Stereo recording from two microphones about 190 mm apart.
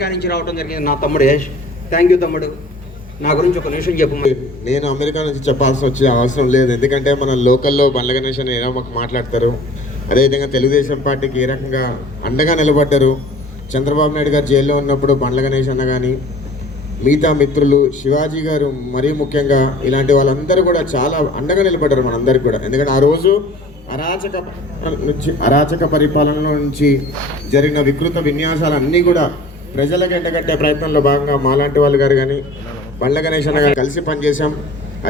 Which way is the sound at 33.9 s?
90° left.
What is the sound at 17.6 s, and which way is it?
A man's voice, 40° left (ahead or behind).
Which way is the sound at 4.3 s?
35° left (ahead or behind).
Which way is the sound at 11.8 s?
50° left (ahead or behind).